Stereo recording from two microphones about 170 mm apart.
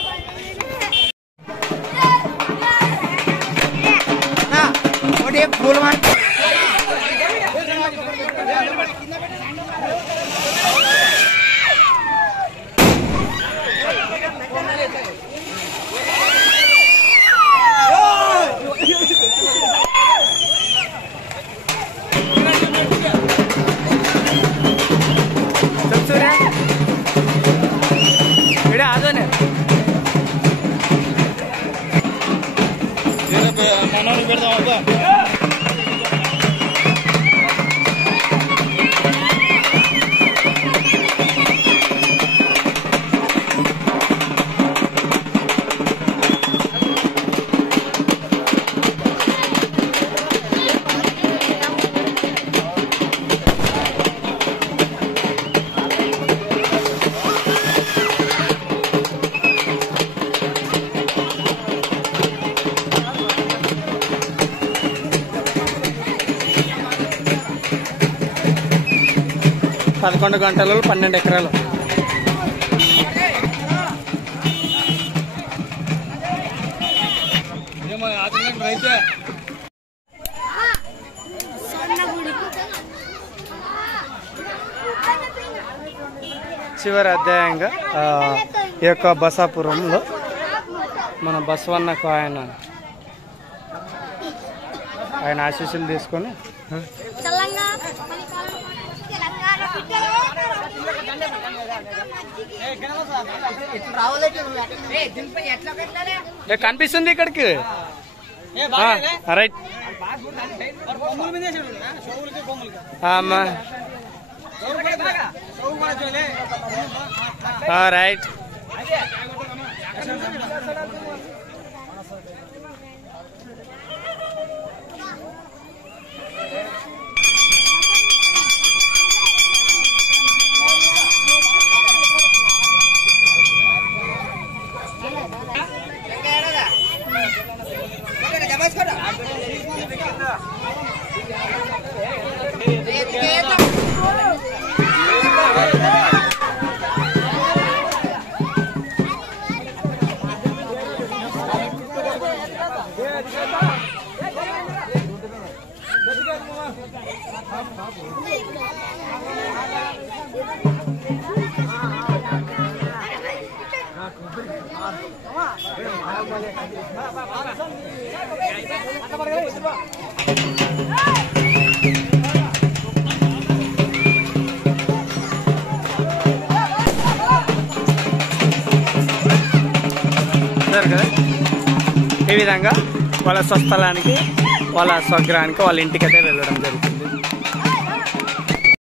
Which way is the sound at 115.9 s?
75° right (ahead or behind).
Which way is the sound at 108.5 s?
50° right (ahead or behind).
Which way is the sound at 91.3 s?
5° right (ahead or behind).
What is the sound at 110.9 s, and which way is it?
Speech, 75° right (ahead or behind).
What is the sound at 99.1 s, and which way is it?
Vehicle, 25° right (ahead or behind).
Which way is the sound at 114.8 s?
70° right (ahead or behind).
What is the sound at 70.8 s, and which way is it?
Music, 30° right (ahead or behind).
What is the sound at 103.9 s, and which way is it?
A woman's voice, 35° right (ahead or behind).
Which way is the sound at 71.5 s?
65° right (ahead or behind).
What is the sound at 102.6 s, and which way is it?
Speech, 90° right.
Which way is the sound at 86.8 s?
5° left (ahead or behind).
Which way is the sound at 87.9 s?
20° right (ahead or behind).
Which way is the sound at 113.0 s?
Centre (ahead or behind).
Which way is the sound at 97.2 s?
10° left (ahead or behind).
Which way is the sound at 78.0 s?
15° right (ahead or behind).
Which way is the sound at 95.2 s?
5° right (ahead or behind).